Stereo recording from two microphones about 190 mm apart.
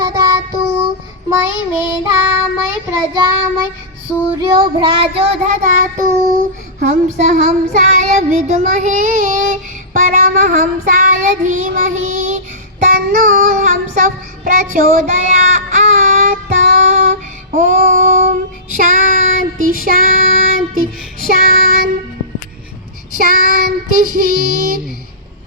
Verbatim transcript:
ददातु मयि मेधामयि प्रजामयि सूर्यो भ्राजो ददातु हंस हंसाय विद्महे परमहंसाय धीमहि तन्नो हंसः प्रचोदयात्। ओम शांति शांति शांति शांति।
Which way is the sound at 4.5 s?
25° right (ahead or behind).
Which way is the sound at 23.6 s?
45° right (ahead or behind).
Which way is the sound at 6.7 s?
40° right (ahead or behind).